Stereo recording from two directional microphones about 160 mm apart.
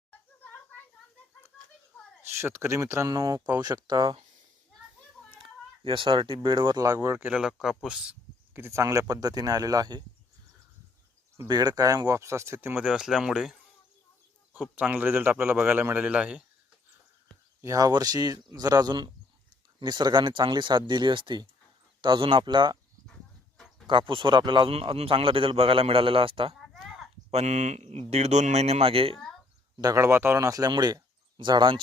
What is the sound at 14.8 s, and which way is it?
Speech, 10° right (ahead or behind).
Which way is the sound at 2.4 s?
15° right (ahead or behind).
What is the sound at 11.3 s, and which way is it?
Speech, 25° right (ahead or behind).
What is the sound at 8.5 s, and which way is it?
Speech, 15° right (ahead or behind).